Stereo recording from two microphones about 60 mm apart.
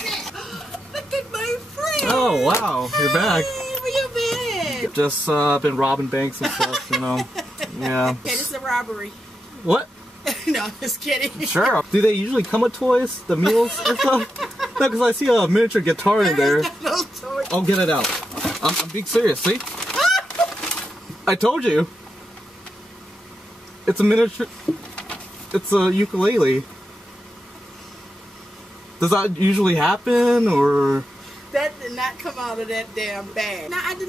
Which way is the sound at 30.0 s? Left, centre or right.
Centre.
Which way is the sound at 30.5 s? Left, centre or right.
Right.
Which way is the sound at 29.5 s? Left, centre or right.
Centre.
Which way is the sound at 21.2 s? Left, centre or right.
Centre.